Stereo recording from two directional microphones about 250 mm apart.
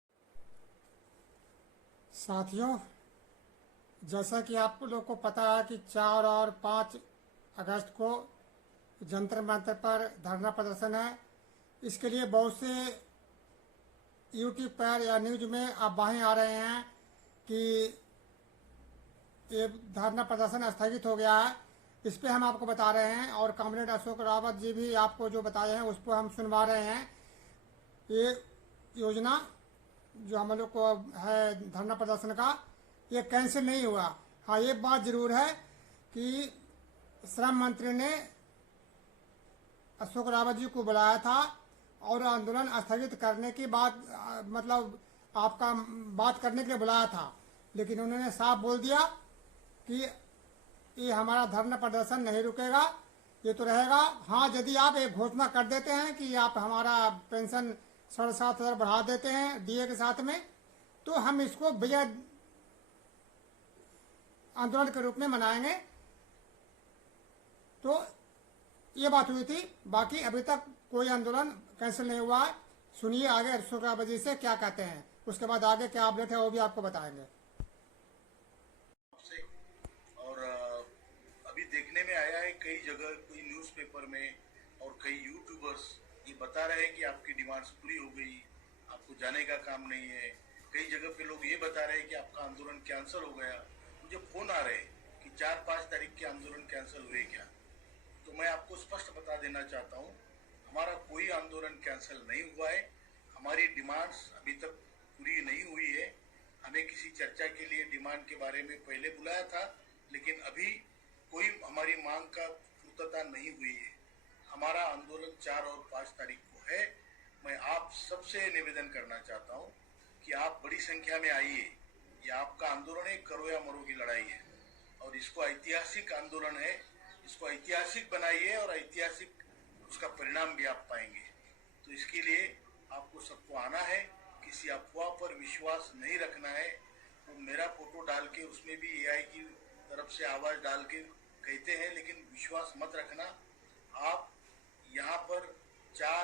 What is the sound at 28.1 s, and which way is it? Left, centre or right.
A woman's voice, centre.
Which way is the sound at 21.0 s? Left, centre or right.
Centre.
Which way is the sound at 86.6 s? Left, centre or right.
Right.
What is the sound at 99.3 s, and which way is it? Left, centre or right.
A man's voice, right.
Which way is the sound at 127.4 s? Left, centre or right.
Right.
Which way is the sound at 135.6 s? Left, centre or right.
Right.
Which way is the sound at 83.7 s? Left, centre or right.
Right.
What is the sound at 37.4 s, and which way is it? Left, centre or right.
A woman's voice, centre.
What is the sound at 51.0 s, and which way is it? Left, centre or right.
Speech, centre.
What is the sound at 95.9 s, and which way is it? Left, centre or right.
A man's voice, right.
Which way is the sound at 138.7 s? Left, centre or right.
Right.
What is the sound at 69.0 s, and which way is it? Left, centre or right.
Speech, right.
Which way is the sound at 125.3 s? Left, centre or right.
Right.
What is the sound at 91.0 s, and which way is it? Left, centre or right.
A man's voice, right.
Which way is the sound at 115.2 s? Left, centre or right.
Right.